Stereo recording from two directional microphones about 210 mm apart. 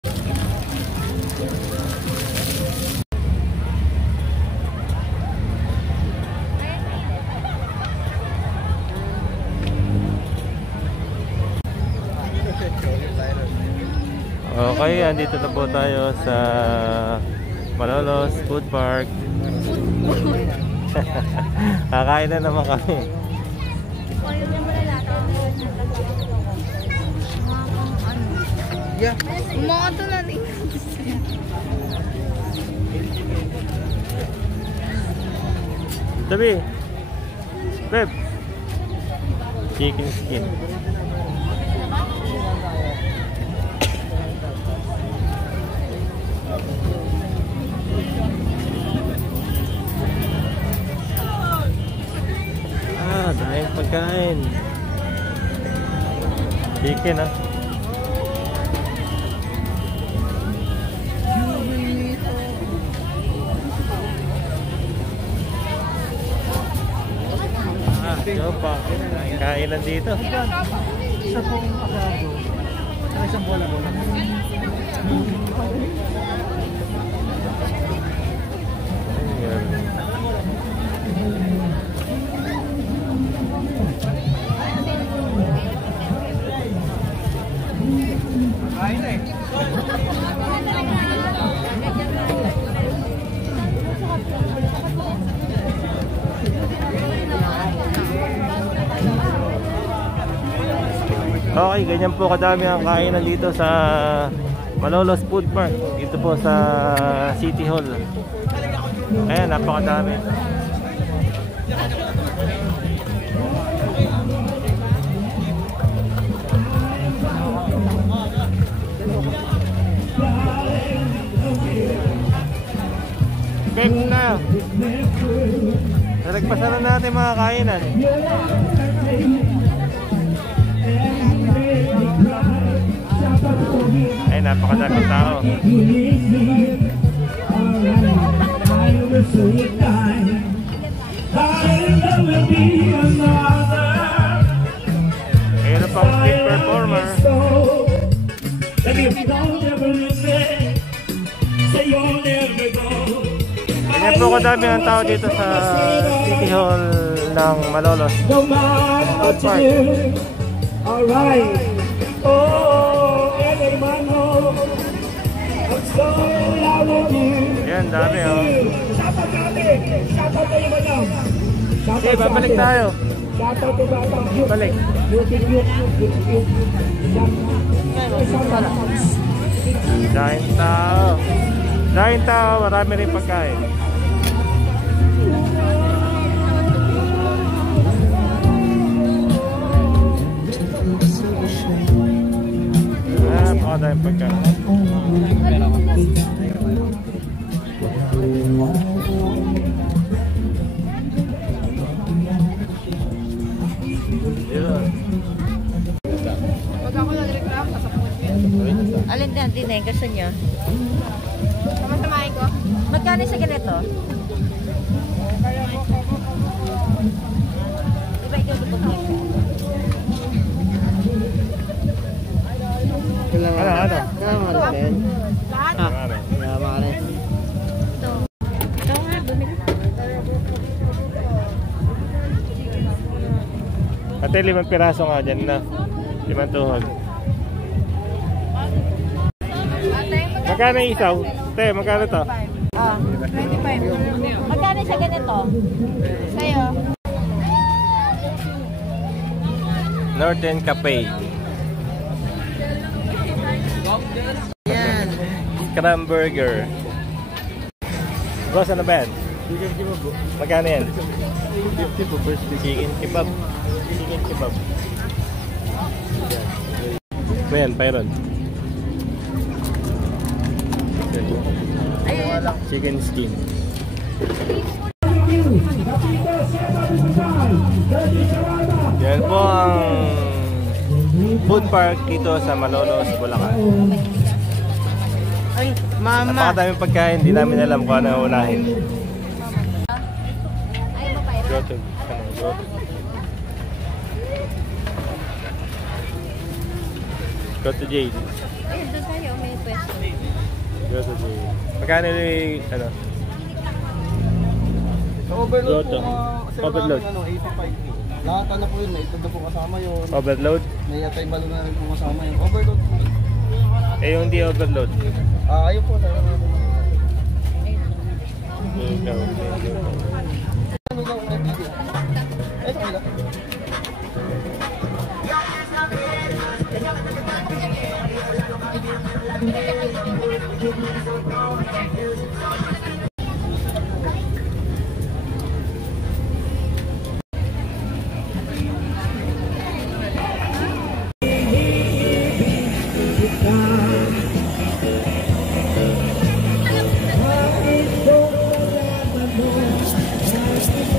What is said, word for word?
Okay, andito na po tayo sa Malolos Food Park. Kakain na naman kami. Yeah. Mga ito na rin. Sabi, Beb, chicken skin. Ah, dahil pagkain. Chicken ah. Jopa, kainan dito. Isa pong asado. Isang bola-bola. Ayan. Kain eh. Okay, ganyan po kadami ang kainan dito sa Malolos Food Park. Dito po sa City Hall. Ayan, napakadami. Then na nalagpasan na natin mga kainan. Ay, napakadaming tao. Mayroon pang street performer. Ganyan po kadami ang tao dito sa City Hall ng Malolos Food Park. Alright. Oh, every man knows I'm so I love you. Yan, dami oh. Shoutout natin. Shoutout tayo madam. Okay, babalik tayo. Shoutout to Batang Cute. Balik. Cute, cute, cute, cute. Dahil tao. Dahil tao, marami rin pagkain. Napakadaming pagkain. Pag ako nag-reclam, pasapot yun. Alin din, din eh, gusto nyo? Sama-samahin ko. Magkano sa ganito? Diba ikaw lupog mo? Ano, ano? Ano, ano? Lahat? Ah, tama ka rin. Ito. Ito nga, bumili. Ate, limang piraso nga dyan na. Limang tuhod. Magkano yung isaw? Ate, magkano to? Ah, twenty-five. Magkano siya ganito? Sa'yo? Northern Cafe. Yan. Scrum burger. Boss, ano ba yan? Chicken kebab. Magkano yan? fifty po first chicken kebab. Chicken kebab. Ba yan, Pyron? Chicken skin. Yan po ang food park dito sa Malolos, Bulacan. Ay, mama. Napakadaming pagkain, hindi namin alam kung ano unahin. Grotto. Ano, grotto. Grotto Jade. Ay, doon tayo, may pwesto. Grotto Jade. Magkano yung, ano? Sa overload po, uh, overload. Ano, eighty-five po. Lahat na po yun, may ito na po kasama yun. Overload? May yatay balon na rin po kasama yun. Overload po. Eh yung di overload? Ah, ayun po. Tayo na po. Ikaw, thank you. Ano lang ulit dito? Ay, sa kanila.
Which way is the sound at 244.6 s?
25° right (ahead or behind).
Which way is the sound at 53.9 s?
15° left (ahead or behind).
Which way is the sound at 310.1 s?
10° right (ahead or behind).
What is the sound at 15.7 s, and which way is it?
Speech, 20° left (ahead or behind).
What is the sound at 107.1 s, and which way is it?
Speech, centre (ahead or behind).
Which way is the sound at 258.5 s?
15° left (ahead or behind).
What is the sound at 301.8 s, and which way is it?
Speech, 10° left (ahead or behind).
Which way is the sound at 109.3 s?
Centre (ahead or behind).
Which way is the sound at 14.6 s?
5° left (ahead or behind).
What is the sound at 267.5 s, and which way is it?
Speech, 20° right (ahead or behind).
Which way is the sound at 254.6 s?
55° right (ahead or behind).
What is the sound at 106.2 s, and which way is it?
Speech, 15° right (ahead or behind).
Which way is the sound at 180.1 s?
10° left (ahead or behind).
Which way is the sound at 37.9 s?
10° left (ahead or behind).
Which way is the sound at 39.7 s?
25° left (ahead or behind).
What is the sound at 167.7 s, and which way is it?
Speech, 5° right (ahead or behind).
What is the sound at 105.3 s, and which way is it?
Speech, 10° left (ahead or behind).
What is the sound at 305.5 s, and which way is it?
Speech, 30° right (ahead or behind).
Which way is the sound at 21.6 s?
10° left (ahead or behind).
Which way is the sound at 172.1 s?
25° right (ahead or behind).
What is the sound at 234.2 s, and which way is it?
Speech, 30° left (ahead or behind).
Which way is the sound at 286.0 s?
Centre (ahead or behind).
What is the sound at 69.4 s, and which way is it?
Speech, 5° right (ahead or behind).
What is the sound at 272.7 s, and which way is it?
Speech, 20° right (ahead or behind).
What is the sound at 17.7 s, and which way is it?
Speech, centre (ahead or behind).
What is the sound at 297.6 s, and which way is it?
Speech, centre (ahead or behind).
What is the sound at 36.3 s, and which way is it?
Speech, 15° left (ahead or behind).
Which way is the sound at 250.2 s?
5° left (ahead or behind).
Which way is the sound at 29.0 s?
45° left (ahead or behind).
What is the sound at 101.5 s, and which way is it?
Speech, 10° right (ahead or behind).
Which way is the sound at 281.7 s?
10° left (ahead or behind).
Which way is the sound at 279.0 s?
5° right (ahead or behind).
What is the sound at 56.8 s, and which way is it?
Speech, 5° left (ahead or behind).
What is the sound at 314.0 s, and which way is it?
Speech, 5° right (ahead or behind).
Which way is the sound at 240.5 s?
5° right (ahead or behind).